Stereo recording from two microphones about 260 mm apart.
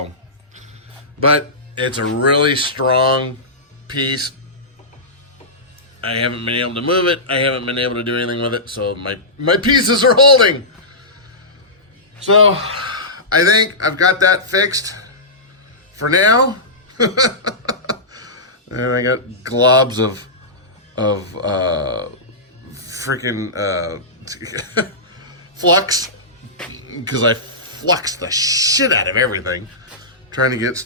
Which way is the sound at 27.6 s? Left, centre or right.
Centre.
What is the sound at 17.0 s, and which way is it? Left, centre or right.
Snicker, centre.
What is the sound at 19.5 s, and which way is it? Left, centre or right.
Speech, centre.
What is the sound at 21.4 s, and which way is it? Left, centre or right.
Speech, centre.